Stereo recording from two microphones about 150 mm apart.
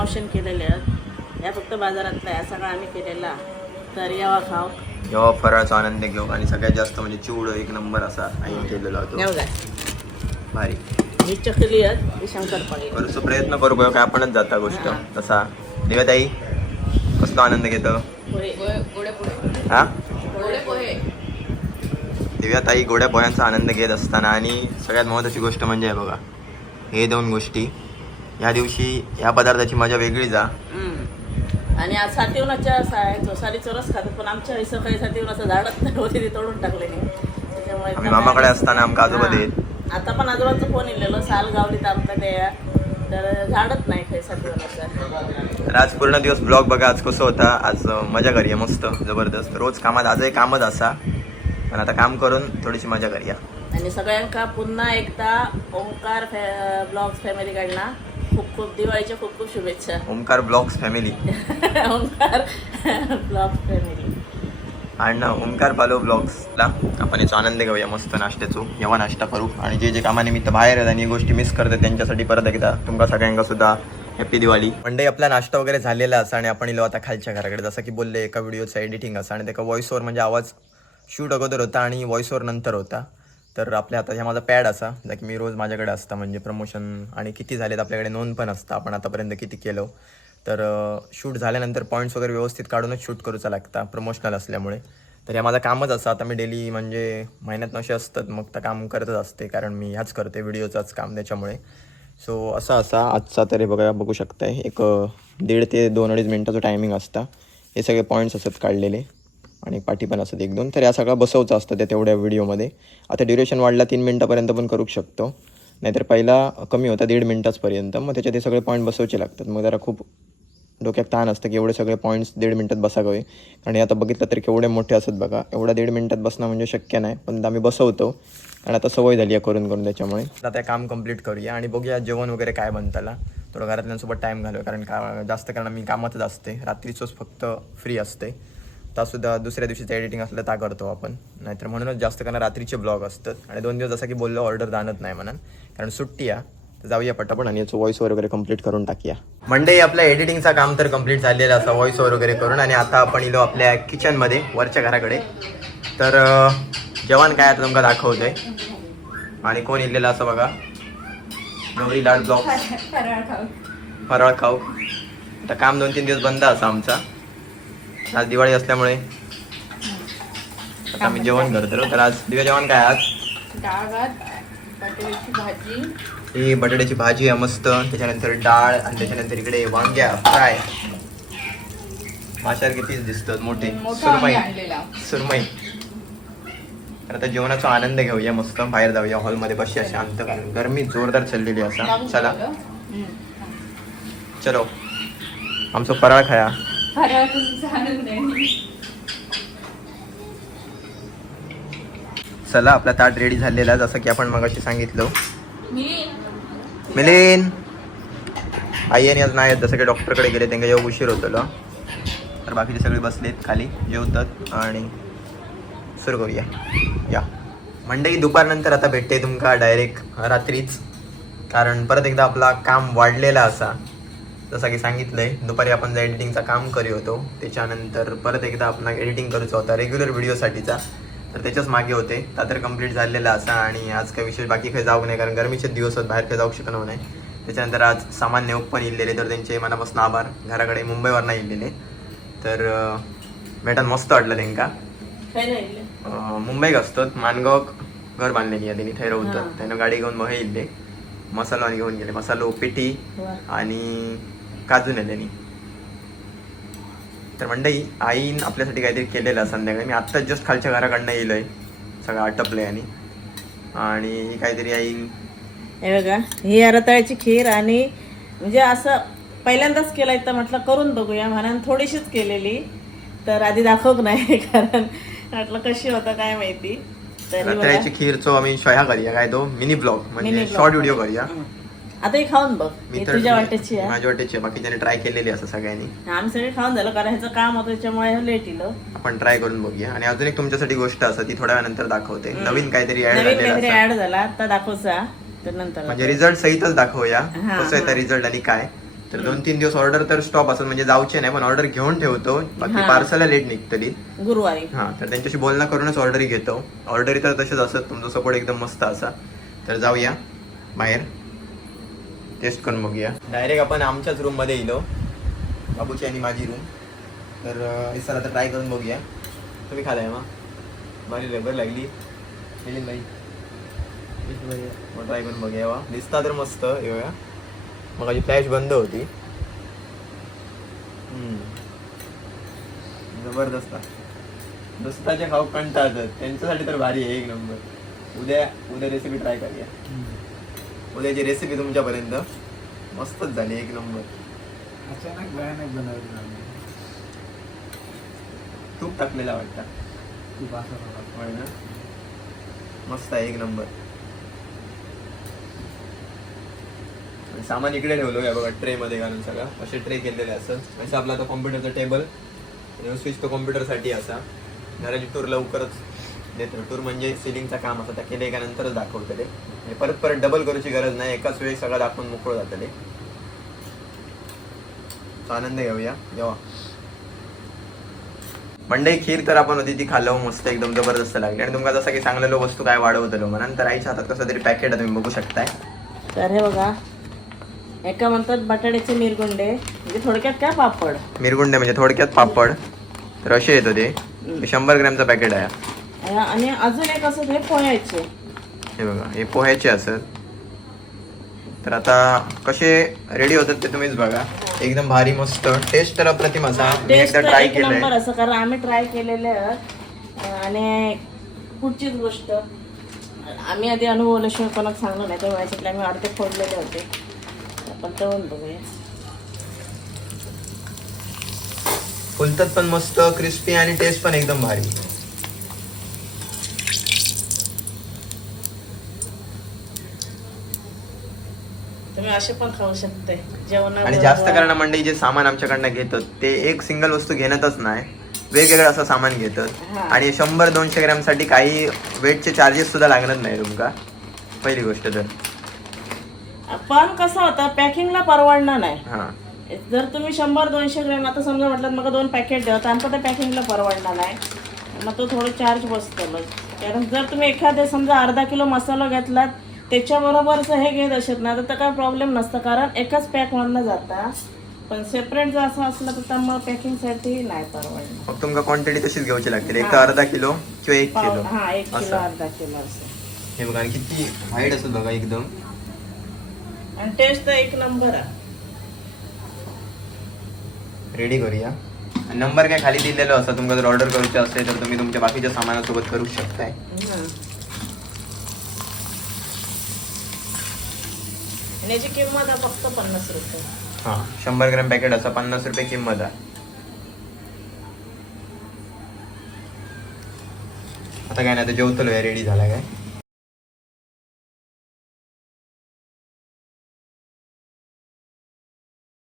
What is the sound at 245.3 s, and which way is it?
A woman's voice, centre (ahead or behind).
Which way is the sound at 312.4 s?
15° left (ahead or behind).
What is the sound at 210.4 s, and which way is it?
A man's voice, 15° left (ahead or behind).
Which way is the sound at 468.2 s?
20° left (ahead or behind).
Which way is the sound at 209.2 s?
15° left (ahead or behind).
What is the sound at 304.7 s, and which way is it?
A man's voice, 20° left (ahead or behind).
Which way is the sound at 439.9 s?
20° left (ahead or behind).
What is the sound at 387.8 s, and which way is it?
A man's voice, 5° left (ahead or behind).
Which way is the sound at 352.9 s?
Centre (ahead or behind).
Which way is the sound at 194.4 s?
Centre (ahead or behind).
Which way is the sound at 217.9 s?
20° left (ahead or behind).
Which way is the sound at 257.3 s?
15° left (ahead or behind).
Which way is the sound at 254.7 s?
20° left (ahead or behind).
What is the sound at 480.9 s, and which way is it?
Speech, 5° left (ahead or behind).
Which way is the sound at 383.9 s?
25° left (ahead or behind).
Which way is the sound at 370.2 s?
5° left (ahead or behind).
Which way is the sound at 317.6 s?
Centre (ahead or behind).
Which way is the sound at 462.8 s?
5° left (ahead or behind).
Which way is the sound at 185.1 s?
Centre (ahead or behind).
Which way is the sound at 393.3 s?
10° left (ahead or behind).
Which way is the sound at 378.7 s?
15° left (ahead or behind).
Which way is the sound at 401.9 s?
20° left (ahead or behind).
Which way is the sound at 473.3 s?
Centre (ahead or behind).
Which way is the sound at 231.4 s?
15° left (ahead or behind).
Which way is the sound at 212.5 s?
10° left (ahead or behind).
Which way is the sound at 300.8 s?
25° left (ahead or behind).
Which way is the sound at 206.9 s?
15° left (ahead or behind).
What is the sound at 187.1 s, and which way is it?
A man's voice, centre (ahead or behind).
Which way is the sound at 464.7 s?
5° left (ahead or behind).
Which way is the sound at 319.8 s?
Centre (ahead or behind).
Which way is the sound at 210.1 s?
Centre (ahead or behind).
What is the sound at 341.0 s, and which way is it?
A man's voice, centre (ahead or behind).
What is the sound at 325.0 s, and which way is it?
A man's voice, 5° left (ahead or behind).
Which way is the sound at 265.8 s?
Centre (ahead or behind).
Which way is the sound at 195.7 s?
10° left (ahead or behind).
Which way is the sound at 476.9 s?
40° right (ahead or behind).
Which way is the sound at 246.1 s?
10° left (ahead or behind).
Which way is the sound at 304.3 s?
Centre (ahead or behind).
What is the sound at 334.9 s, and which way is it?
A man's voice, 5° left (ahead or behind).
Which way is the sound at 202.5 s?
10° left (ahead or behind).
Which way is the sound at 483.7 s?
Centre (ahead or behind).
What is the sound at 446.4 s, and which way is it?
Speech, centre (ahead or behind).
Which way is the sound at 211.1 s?
5° left (ahead or behind).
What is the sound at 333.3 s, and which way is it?
Speech, 10° left (ahead or behind).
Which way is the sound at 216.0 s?
20° left (ahead or behind).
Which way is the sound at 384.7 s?
Centre (ahead or behind).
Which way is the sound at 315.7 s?
Centre (ahead or behind).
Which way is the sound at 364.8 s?
Centre (ahead or behind).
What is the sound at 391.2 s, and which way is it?
Speech, 25° left (ahead or behind).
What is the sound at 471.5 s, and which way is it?
Speech, 5° left (ahead or behind).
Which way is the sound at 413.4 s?
Centre (ahead or behind).